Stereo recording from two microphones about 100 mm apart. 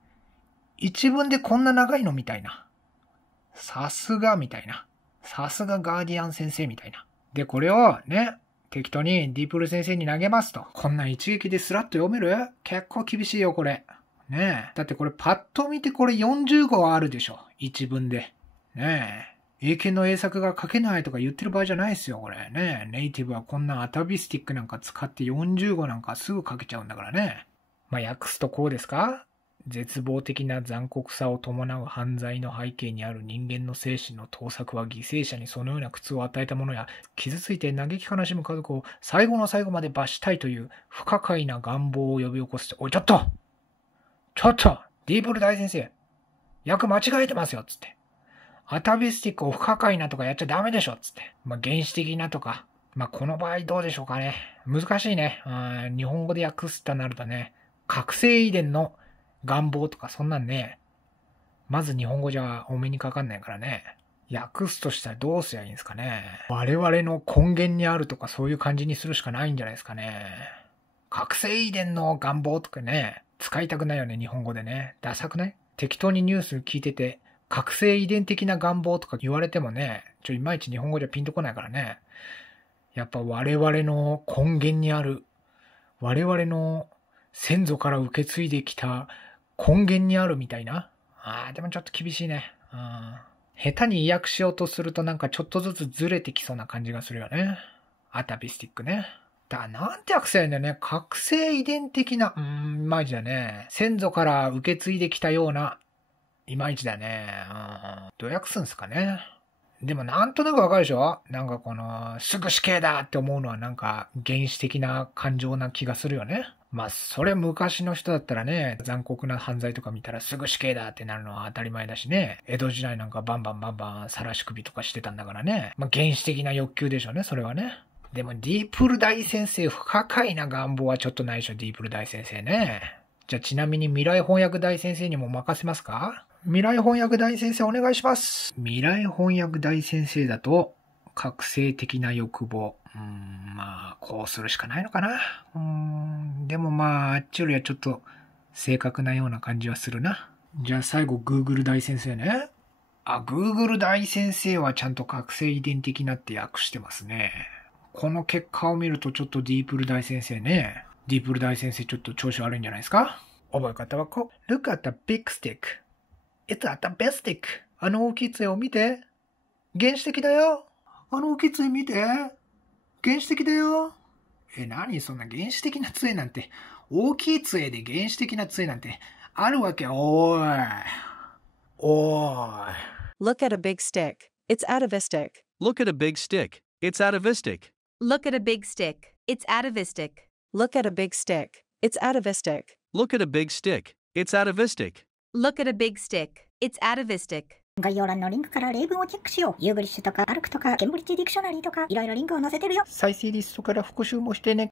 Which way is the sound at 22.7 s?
20° left (ahead or behind).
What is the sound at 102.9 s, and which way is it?
Speech, 15° left (ahead or behind).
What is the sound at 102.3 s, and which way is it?
Speech, centre (ahead or behind).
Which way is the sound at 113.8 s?
10° left (ahead or behind).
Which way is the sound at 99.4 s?
25° left (ahead or behind).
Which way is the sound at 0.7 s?
10° left (ahead or behind).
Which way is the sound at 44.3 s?
15° left (ahead or behind).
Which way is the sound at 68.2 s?
10° left (ahead or behind).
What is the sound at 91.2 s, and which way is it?
Speech, 15° left (ahead or behind).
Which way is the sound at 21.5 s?
20° left (ahead or behind).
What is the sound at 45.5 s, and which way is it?
Speech, 20° left (ahead or behind).